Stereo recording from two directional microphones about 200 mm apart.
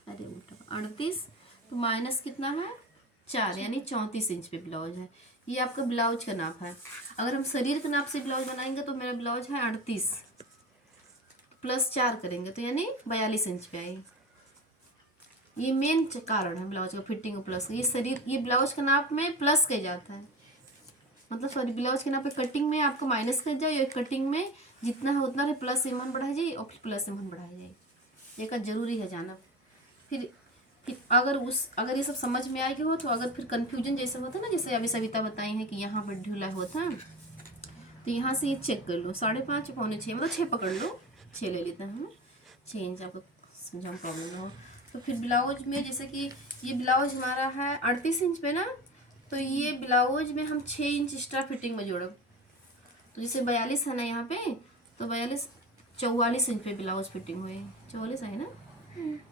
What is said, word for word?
अरे उल्टा अड़तीस, तो माइनस कितना है चार, यानी चौंतीस इंच पे ब्लाउज है। ये आपका ब्लाउज का नाप है। अगर हम शरीर के नाप से ब्लाउज बनाएंगे तो मेरा ब्लाउज है अड़तीस, प्लस चार करेंगे तो यानी बयालीस इंच पे आएगी। ये मेन कारण है ब्लाउज का फिटिंग और प्लस। ये शरीर ये ब्लाउज का नाप में प्लस किया जाता है, मतलब सॉरी ब्लाउज के नाप पे कटिंग में आपको माइनस कर जाए, या कटिंग में जितना है उतना प्लस एमन बढ़ाई जाए और फिर प्लस एमन बढ़ाई जाए। ये का जरूरी है जाना। फिर फिर अगर उस अगर ये सब समझ में आए हो तो अगर फिर कन्फ्यूजन जैसे होता है ना, जैसे अभी सविता बताई है कि यहाँ पर ढीला होता, तो यहाँ से ये चेक कर लो साढ़े पाँच पौने छः, मतलब छः पकड़ लो, छः ले लेते हैं हम, छः इंच आपको समझा प्रॉब्लम हो। तो फिर ब्लाउज में जैसे कि ये ब्लाउज हमारा है अड़तीस इंच पे ना, तो ये ब्लाउज में हम छः इंच एक्स्ट्रा फिटिंग में जोड़ो, तो जैसे बयालीस है ना यहाँ पे, तो बयालीस चौवालीस इंच पे ब्लाउज फिटिंग हुई, चौवालीस है ना,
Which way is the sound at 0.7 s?
25° left (ahead or behind).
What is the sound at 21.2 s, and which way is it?
Speech, 35° left (ahead or behind).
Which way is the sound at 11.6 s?
30° left (ahead or behind).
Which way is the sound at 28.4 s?
35° left (ahead or behind).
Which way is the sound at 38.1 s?
30° left (ahead or behind).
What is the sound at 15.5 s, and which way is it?
Speech, 35° left (ahead or behind).